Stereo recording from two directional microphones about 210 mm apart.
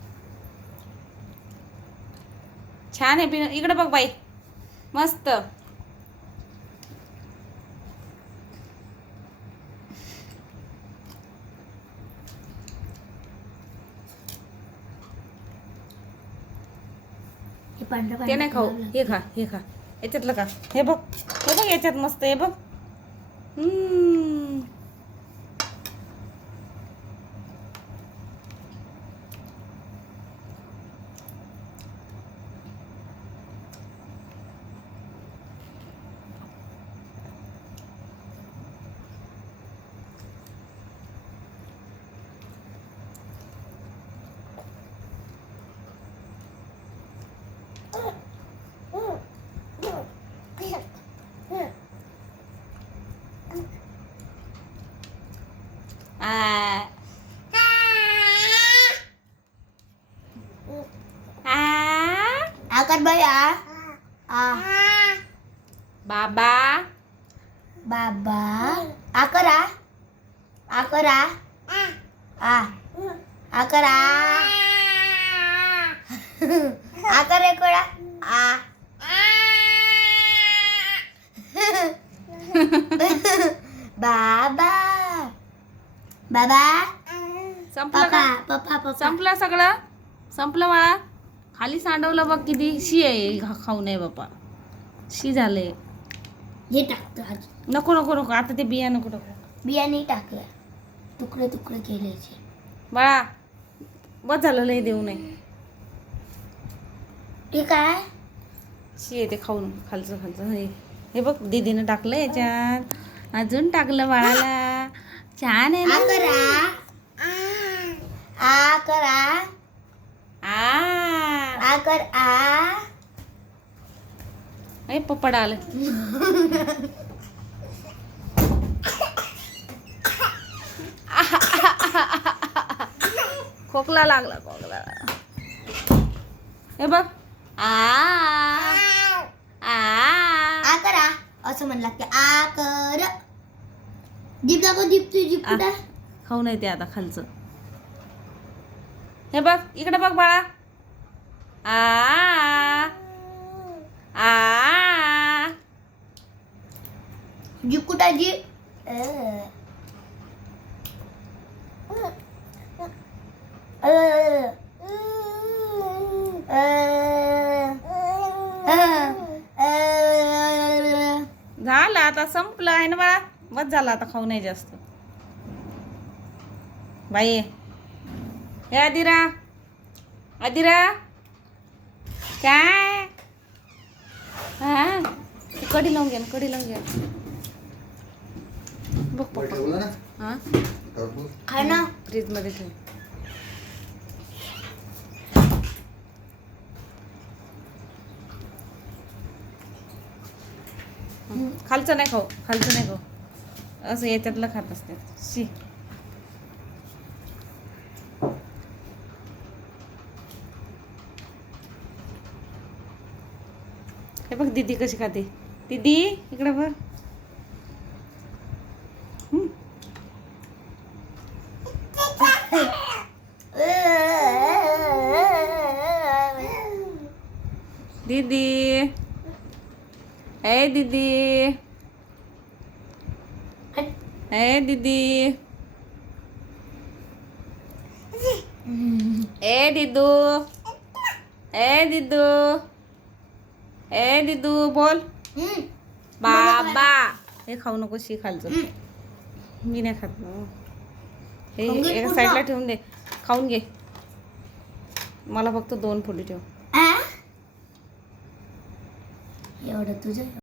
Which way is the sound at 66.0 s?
Centre (ahead or behind).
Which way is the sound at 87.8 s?
5° right (ahead or behind).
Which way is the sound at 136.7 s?
10° right (ahead or behind).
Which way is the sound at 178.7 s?
10° left (ahead or behind).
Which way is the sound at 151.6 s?
5° left (ahead or behind).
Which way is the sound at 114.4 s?
Centre (ahead or behind).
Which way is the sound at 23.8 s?
10° left (ahead or behind).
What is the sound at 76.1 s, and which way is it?
Laughter, 5° right (ahead or behind).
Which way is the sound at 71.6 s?
15° left (ahead or behind).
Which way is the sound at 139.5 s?
5° left (ahead or behind).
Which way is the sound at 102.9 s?
Centre (ahead or behind).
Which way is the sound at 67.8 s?
Centre (ahead or behind).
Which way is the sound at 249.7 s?
Centre (ahead or behind).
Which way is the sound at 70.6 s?
Centre (ahead or behind).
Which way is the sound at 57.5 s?
25° left (ahead or behind).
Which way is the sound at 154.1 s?
5° left (ahead or behind).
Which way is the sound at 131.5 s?
Centre (ahead or behind).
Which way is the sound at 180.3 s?
5° left (ahead or behind).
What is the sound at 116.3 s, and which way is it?
A woman's voice, centre (ahead or behind).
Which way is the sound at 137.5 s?
Centre (ahead or behind).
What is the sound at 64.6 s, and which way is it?
Babbling, 10° left (ahead or behind).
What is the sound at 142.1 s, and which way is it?
Child singing, 5° right (ahead or behind).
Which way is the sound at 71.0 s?
Centre (ahead or behind).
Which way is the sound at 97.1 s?
Centre (ahead or behind).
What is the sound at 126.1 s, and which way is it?
Laughter, 10° left (ahead or behind).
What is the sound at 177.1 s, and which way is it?
Speech, 5° left (ahead or behind).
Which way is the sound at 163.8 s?
5° left (ahead or behind).